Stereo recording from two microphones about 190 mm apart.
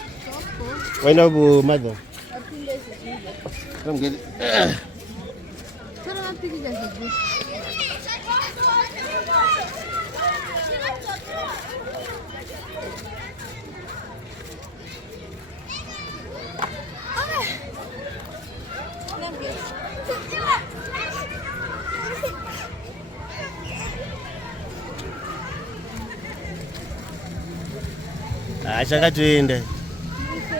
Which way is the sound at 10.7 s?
65° right (ahead or behind).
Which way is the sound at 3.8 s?
Centre (ahead or behind).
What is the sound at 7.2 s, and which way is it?
Children playing, 40° right (ahead or behind).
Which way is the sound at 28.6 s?
Centre (ahead or behind).